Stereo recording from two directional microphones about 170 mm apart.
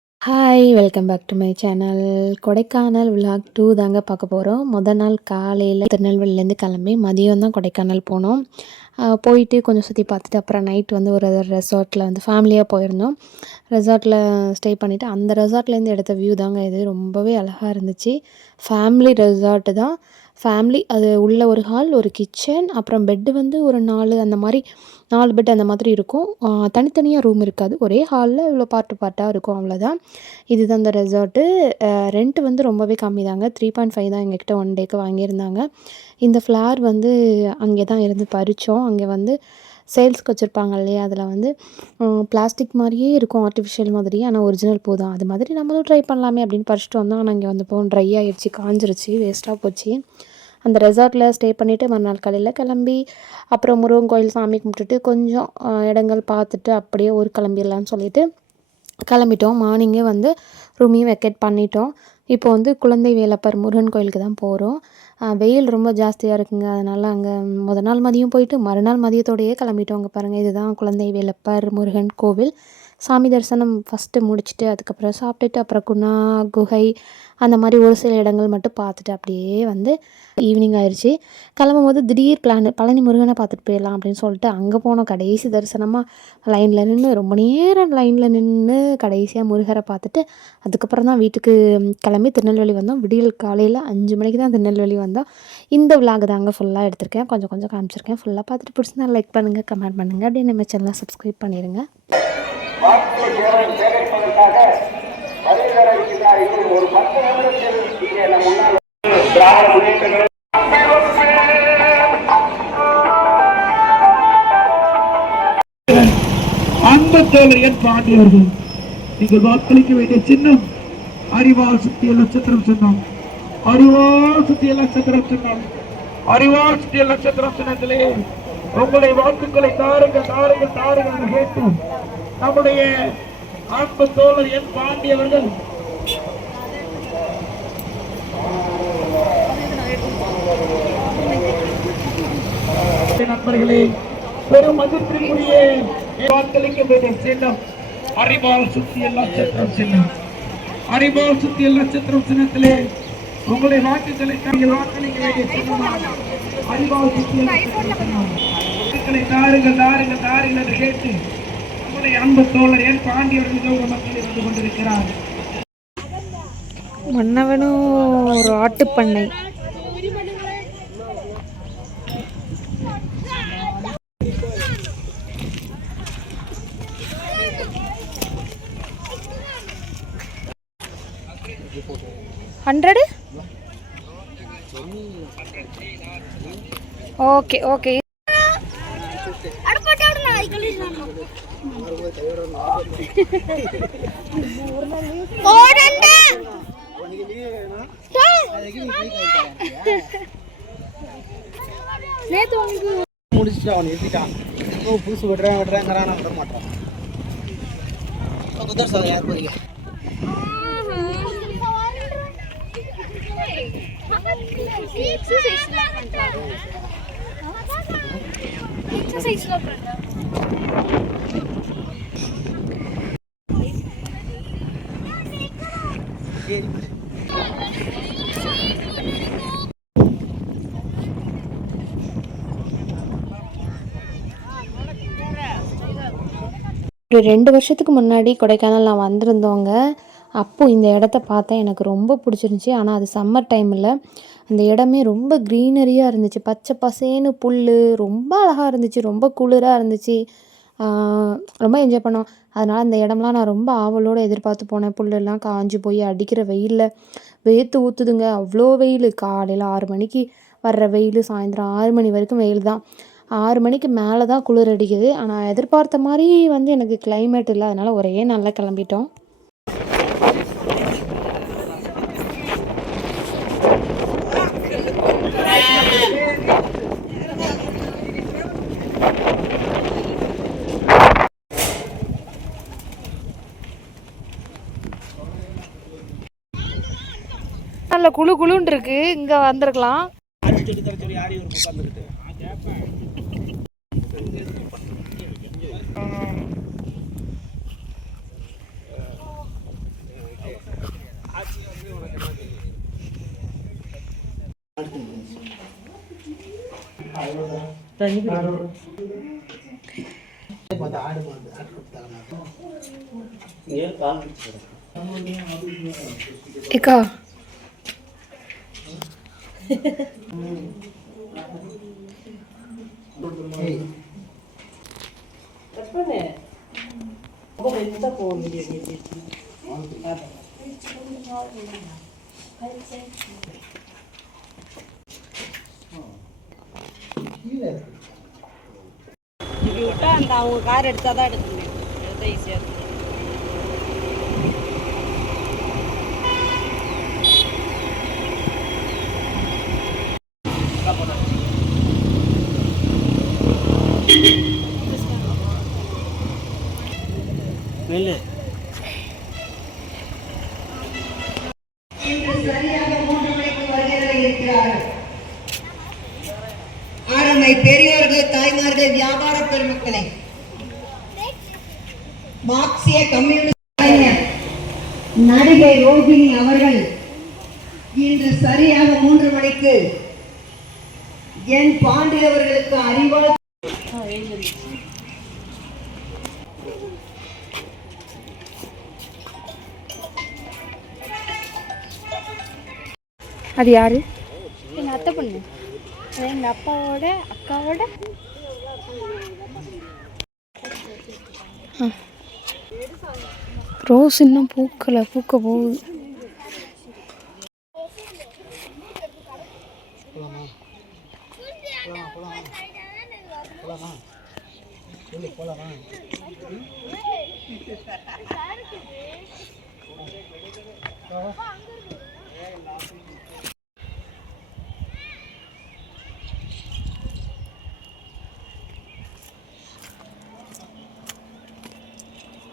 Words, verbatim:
Hi! Welcome back to my channel. Kodaikanal vlog two தாங்க பார்க்க போகிறோம். மொதல் நாள் காலையில் திருநெல்வேலியிலேருந்து கிளம்பி மதியம் தான் கொடைக்கானல் போனோம். போயிட்டு கொஞ்சம் சுற்றி பார்த்துட்டு அப்புறம் நைட் வந்து ஒரு ரெசார்ட்டில் வந்து ஃபேமிலியாக போயிருந்தோம். ரெசார்ட்டில் ஸ்டே பண்ணிவிட்டு அந்த ரெசார்ட்லேருந்து எடுத்த வியூ தாங்க இது. ரொம்பவே அழகாக இருந்துச்சு. ஃபேமிலி ரெசார்ட்டு தான். ஃபேமிலி அது உள்ள ஒரு ஹால், ஒரு கிச்சன், அப்புறம் பெட்டு வந்து ஒரு நாலு அந்த மாதிரி நாலு பெட் அந்த மாதிரி இருக்கும். தனித்தனியாக ரூம் இருக்காது. ஒரே ஹாலில் இவ்வளோ பார்ட்டு பார்ட்டாக இருக்கும், அவ்வளோதான். இதுதான் அந்த ரெசார்ட்டு. ரெண்ட்டு வந்து ரொம்பவே கம்மி தாங்க. த்ரீ பாயிண்ட் ஃபைவ் தான் எங்ககிட்ட ஒன் டேக்கு வாங்கியிருந்தாங்க. இந்த ஃப்ளார் வந்து அங்கே தான் இருந்து பறித்தோம். அங்கே வந்து சேல்ஸ்க்கு வச்சுருப்பாங்க இல்லையா, அதில் வந்து பிளாஸ்டிக் மாதிரியே இருக்கும், ஆர்டிஃபிஷியல் மாதிரியே, ஆனால் ஒரிஜினல் பூ தான். அது மாதிரி நம்மளும் ட்ரை பண்ணலாமே அப்படின்னு பறிச்சிட்டு வந்தோம். ஆனால் இங்கே வந்தப்போ ட்ரை ஆகிடுச்சு, காஞ்சிருச்சு, வேஸ்ட்டாக போச்சு. அந்த ரெசார்ட்டில் ஸ்டே பண்ணிவிட்டு மறுநாள் காலையில் கிளம்பி அப்புறம் முருகன் கோயில் சாமி கும்பிட்டுட்டு கொஞ்சம் இடங்கள் பார்த்துட்டு அப்படியே ஊர் கிளம்பிடலான்னு சொல்லிட்டு கிளம்பிட்டோம். மார்னிங்கே வந்து ரூமையும் வெக்கேட் பண்ணிட்டோம். இப்போ வந்து குழந்தை வேலப்பர் முருகன் கோயிலுக்கு தான் போகிறோம். வெயில் ரொம்ப ஜாஸ்தியாக இருக்குங்க. அதனால் அங்கே முதல் நாள் மதியம் போயிட்டு மறுநாள் மதியத்தோடையே கிளம்பிட்டோம். அங்கே பாருங்கள், இதுதான் குழந்தை வேலப்பர் முருகன் கோவில். சாமி தரிசனம் ஃபஸ்ட்டு முடிச்சுட்டு அதுக்கப்புறம் சாப்பிட்டுட்டு அப்புறம் குணா குகை அந்த மாதிரி ஒரு சில இடங்கள் மட்டும் பார்த்துட்டு அப்படியே வந்து ஈவினிங் ஆயிடுச்சு. கிளம்பும் போது திடீர் பிளான், பழனி முருகனை பார்த்துட்டு போயிடலாம் அப்படின்னு சொல்லிட்டு அங்கே போனோம். கடைசி தரிசனமாக லைனில் நின்று ரொம்ப நேரம் லைனில் நின்று கடைசியாக முருகரை பார்த்துட்டு அதுக்கப்புறம் தான் வீட்டுக்கு கிளம்பி திருநெல்வேலி வந்தோம். விடியல் காலையில் அஞ்சு மணிக்கு தான் திருநெல்வேலி வந்தோம். இந்த விலாக் தாங்க ஃபுல்லாக எடுத்திருக்கேன், கொஞ்சம் கொஞ்சம் காமிச்சிருக்கேன். ஃபுல்லாக பார்த்துட்டு பிடிச்சிருந்தா லைக் பண்ணுங்கள், கமெண்ட் பண்ணுங்கள், அப்படியே நம்ம சேனலை சப்ஸ்கிரைப் பண்ணிடுங்க. ஒரு பத்து நிமிடத்தில் இங்கே நம் முன்னாள் திராவிட முன்னேற்றங்கள் அன்பு தோழர் பாண்டியர்கள், நீங்கள் வாக்களிக்க வேண்டிய சின்னம் அறிவால் சுத்திய நட்சத்திரம் சின்னம். அறிவால் சுத்திய நட்சத்திரம் சின்னம். அறிவால் சுத்திய நட்சத்திரம் சின்னத்திலே உங்களுடைய வாக்குகளை தாருங்கள், தாருங்கள், தாருங்கள் கேட்டு நம்முடைய அன்பு தோழர் என் பாண்டியவர்கள் நண்பர்களே, பெரும் மதிப்பிற்குரிய வாக்களிக்க வேண்டிய சின்னம் அறிவால் சுத்திய நட்சத்திரம் சின்னம். அறிவால் சுத்திய நட்சத்திரம் சின்னத்திலே உங்களுடைய வாக்குகளை வாக்களிக்க வேண்டிய சின்னம் அறிவால் சுத்திய நட்சத்திரம் சின்னம். வாக்குகளை தாருங்கள், தாருங்கள், தாருங்கள் என்று கேட்டு நம்முடைய அன்பு தோழர் என் பாண்டியவர்கள் மக்களை வந்து கொண்டிருக்கிறார். மன்னவனும் ஒரு ஆட்டுப்பண்ணை. Hundred okay okay. முடிச்சுட்டு அவன் நிறுத்திட்டான். புதுசு விடுறேன் விடுறேங்கிறான், நான் விட மாட்டேன். யார் போறீங்க? ஒரு ரெண்டு வருஷத்துக்கு முன்னாடி கொடைக்கானல் நான் வந்திருந்தோங்க. அப்போது இந்த இடத்த பார்த்தேன், எனக்கு ரொம்ப பிடிச்சிருந்துச்சி. ஆனால் அது சம்மர் டைமில் அந்த இடமே ரொம்ப க்ரீனரியாக இருந்துச்சு, பச்சை பசேன்னு புல் ரொம்ப அழகாக இருந்துச்சு, ரொம்ப குளிராக இருந்துச்சு, ரொம்ப என்ஜாய் பண்ணோம். அதனால் அந்த இடம்லாம் நான் ரொம்ப ஆவலோடு எதிர்பார்த்து போனேன். புல்லெல்லாம் காஞ்சி போய் அடிக்கிற வெயிலில் வேர்த்து ஊற்றுதுங்க, அவ்வளோ வெயில். காலையில் ஆறு மணிக்கு வர்ற வெயில் சாயந்தரம் ஆறு மணி வரைக்கும் வெயில் தான். ஆறு மணிக்கு மேலே தான் குளிர் அடிக்குது. ஆனால் எதிர்பார்த்த மாதிரி வந்து எனக்கு கிளைமேட் இல்லை, அதனால் ஒரே நல்லா கிளம்பிட்டோம். நல்ல குழு குழுன்னு இருக்கு, இங்கே வந்திருக்கலாம். இக்கா விட்டா அந்த அவங்க கார் எடுத்தாதான் எடுக்க முடியும், எடுத்த ஈஸியாக இருக்கும். பெரியோர்கள், தாய்மார்கள், வியாபார பெருமக்களை, மார்க்சிய கம்யூனிஸ்ட் நடிகை ரோஹிணி அவர்கள் இன்று சரியாக மூன்று மணிக்கு என் பாண்டி அவர்களுக்கு அறிவால் அது யாரு? எங்க அத்தை பொண்ணு, எங்க அப்பாவோட அக்காவோட. ரோஸ் இன்னும் பூக்கலை, பூக்க போகுது.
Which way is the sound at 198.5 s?
40° right (ahead or behind).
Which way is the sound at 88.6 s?
25° right (ahead or behind).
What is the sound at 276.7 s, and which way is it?
Clip-clop, centre (ahead or behind).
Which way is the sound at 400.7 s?
45° right (ahead or behind).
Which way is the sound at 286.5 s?
90° left.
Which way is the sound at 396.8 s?
55° left (ahead or behind).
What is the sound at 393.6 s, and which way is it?
Speech, 10° right (ahead or behind).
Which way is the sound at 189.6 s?
45° left (ahead or behind).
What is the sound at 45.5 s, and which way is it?
A woman's voice, 20° right (ahead or behind).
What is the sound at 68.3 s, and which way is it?
Speech, 25° right (ahead or behind).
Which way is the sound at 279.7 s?
Centre (ahead or behind).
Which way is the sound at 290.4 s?
45° left (ahead or behind).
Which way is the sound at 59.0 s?
35° right (ahead or behind).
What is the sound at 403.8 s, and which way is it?
Speech, 20° left (ahead or behind).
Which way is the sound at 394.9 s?
50° left (ahead or behind).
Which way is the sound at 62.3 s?
30° right (ahead or behind).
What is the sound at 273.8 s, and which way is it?
Wind noise, centre (ahead or behind).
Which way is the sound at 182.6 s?
5° right (ahead or behind).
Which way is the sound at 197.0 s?
45° right (ahead or behind).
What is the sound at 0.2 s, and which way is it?
Speech, 35° right (ahead or behind).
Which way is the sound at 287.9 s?
10° left (ahead or behind).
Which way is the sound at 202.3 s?
50° right (ahead or behind).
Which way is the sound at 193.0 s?
40° right (ahead or behind).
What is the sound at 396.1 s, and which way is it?
Speech, 45° left (ahead or behind).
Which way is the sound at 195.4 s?
50° left (ahead or behind).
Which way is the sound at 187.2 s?
Centre (ahead or behind).